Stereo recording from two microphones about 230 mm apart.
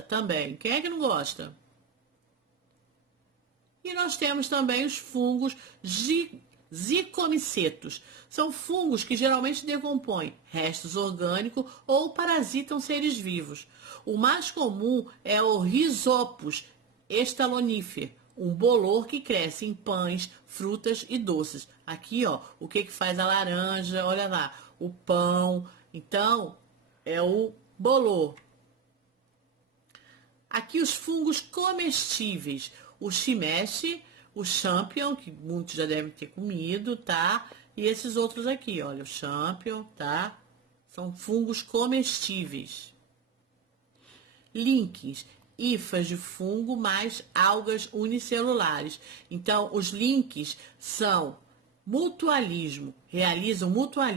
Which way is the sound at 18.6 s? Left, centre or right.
Right.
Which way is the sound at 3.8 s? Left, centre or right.
Right.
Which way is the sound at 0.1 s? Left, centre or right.
Right.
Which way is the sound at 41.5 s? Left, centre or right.
Right.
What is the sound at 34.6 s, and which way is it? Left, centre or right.
Speech, right.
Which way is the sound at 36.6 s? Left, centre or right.
Right.